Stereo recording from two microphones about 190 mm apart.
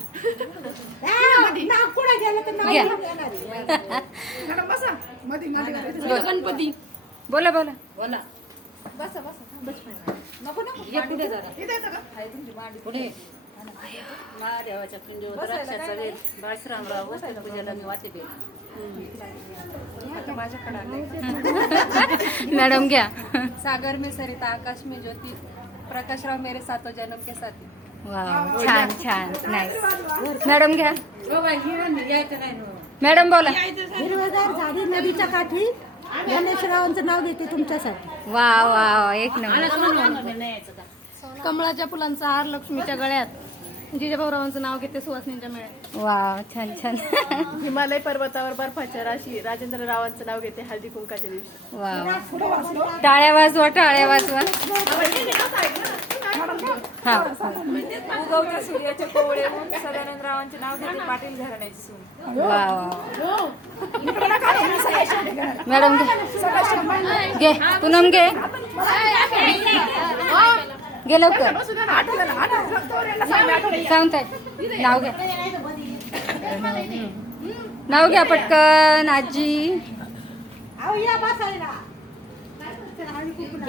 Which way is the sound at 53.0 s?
10° left (ahead or behind).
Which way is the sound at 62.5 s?
5° left (ahead or behind).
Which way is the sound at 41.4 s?
20° left (ahead or behind).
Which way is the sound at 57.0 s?
10° left (ahead or behind).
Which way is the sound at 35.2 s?
20° left (ahead or behind).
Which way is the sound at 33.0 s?
5° right (ahead or behind).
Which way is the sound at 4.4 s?
55° right (ahead or behind).